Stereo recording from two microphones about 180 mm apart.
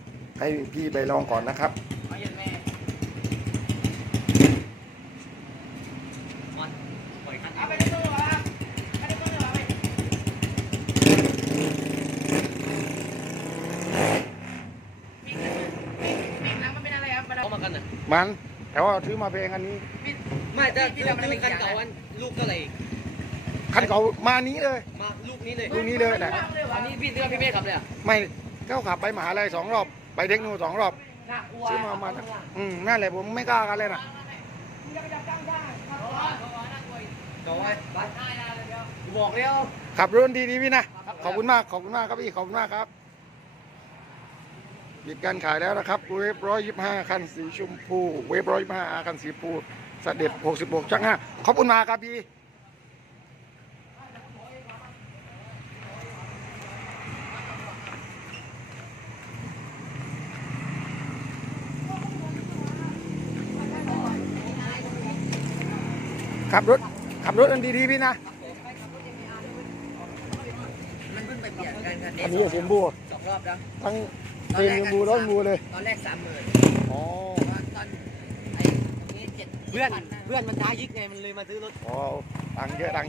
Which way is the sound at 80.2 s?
25° right (ahead or behind).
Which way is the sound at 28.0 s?
5° right (ahead or behind).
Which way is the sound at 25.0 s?
60° left (ahead or behind).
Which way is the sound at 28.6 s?
5° left (ahead or behind).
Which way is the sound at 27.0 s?
50° right (ahead or behind).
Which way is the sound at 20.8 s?
70° left (ahead or behind).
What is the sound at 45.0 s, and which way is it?
Speech, centre (ahead or behind).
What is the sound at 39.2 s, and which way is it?
Speech, 70° left (ahead or behind).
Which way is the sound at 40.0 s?
10° right (ahead or behind).